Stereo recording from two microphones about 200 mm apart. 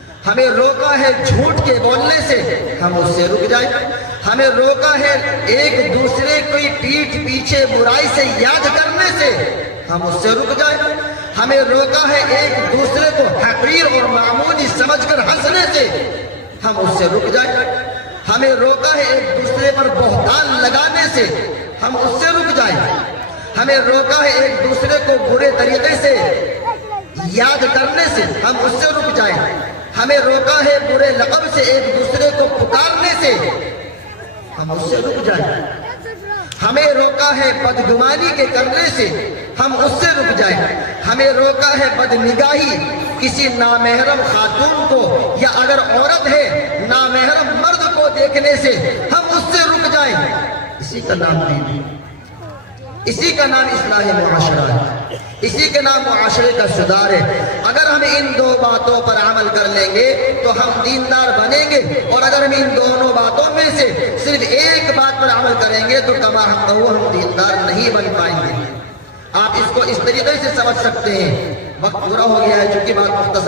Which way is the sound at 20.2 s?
55° left (ahead or behind).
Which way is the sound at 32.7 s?
55° left (ahead or behind).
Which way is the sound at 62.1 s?
55° left (ahead or behind).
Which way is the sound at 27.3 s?
55° left (ahead or behind).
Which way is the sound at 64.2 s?
55° left (ahead or behind).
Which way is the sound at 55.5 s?
55° left (ahead or behind).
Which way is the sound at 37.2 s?
55° left (ahead or behind).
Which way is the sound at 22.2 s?
55° left (ahead or behind).